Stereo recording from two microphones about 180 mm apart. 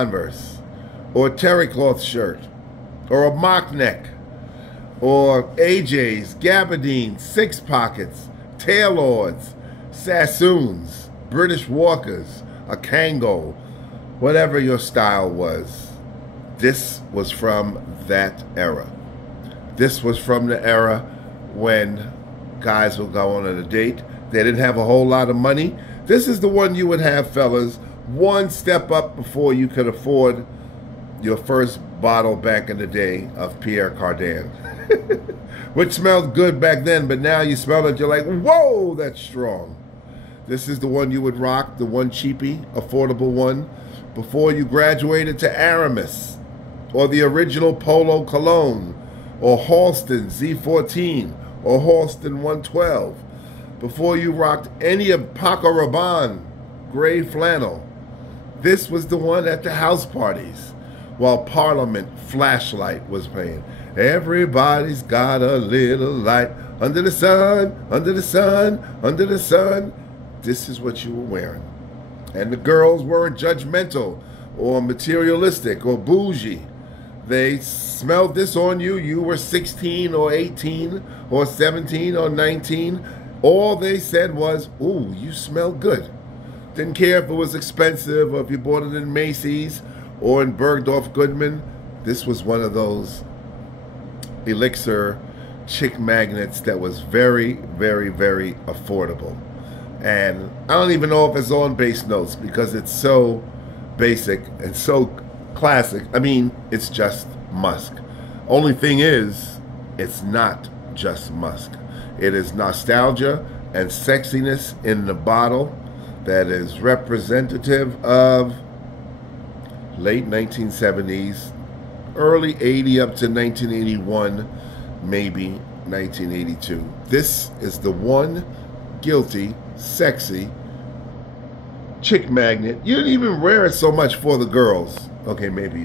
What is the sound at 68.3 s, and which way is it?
Speech, 10° left (ahead or behind).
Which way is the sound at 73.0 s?
30° left (ahead or behind).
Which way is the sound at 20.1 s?
5° left (ahead or behind).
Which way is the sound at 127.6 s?
40° left (ahead or behind).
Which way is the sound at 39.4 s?
30° left (ahead or behind).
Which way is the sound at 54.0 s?
15° left (ahead or behind).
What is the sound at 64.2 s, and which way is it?
A man's voice, 10° left (ahead or behind).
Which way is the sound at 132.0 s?
10° left (ahead or behind).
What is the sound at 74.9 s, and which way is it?
Speech, 5° left (ahead or behind).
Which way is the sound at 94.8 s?
35° left (ahead or behind).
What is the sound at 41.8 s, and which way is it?
Speech, 30° left (ahead or behind).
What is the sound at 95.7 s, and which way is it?
Speech, 10° left (ahead or behind).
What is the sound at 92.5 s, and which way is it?
Speech, 40° left (ahead or behind).